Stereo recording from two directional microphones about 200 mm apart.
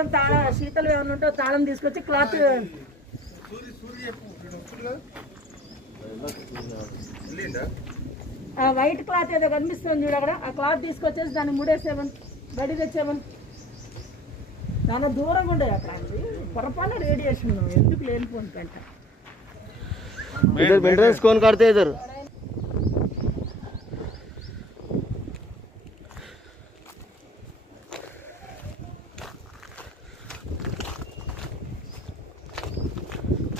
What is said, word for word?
శీతలు ఏమైనా ఉంటే తాళం తీసుకొచ్చి క్లాత్ వైట్ క్లాత్ ఏదో కనిపిస్తుంది చూడు అక్కడ, ఆ క్లాత్ తీసుకొచ్చేసి దాన్ని ముడేసేవన్ గడి తెచ్చేవన్. చాలా దూరంగా ఉండే అక్కడ పొరపాటు రేడియేషన్ ఎందుకు లేనిపోను కంట. मेंटेनेंस कौन करते हैं इधर?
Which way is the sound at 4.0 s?
50° left (ahead or behind).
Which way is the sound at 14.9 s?
25° left (ahead or behind).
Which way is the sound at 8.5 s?
40° left (ahead or behind).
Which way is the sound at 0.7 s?
50° right (ahead or behind).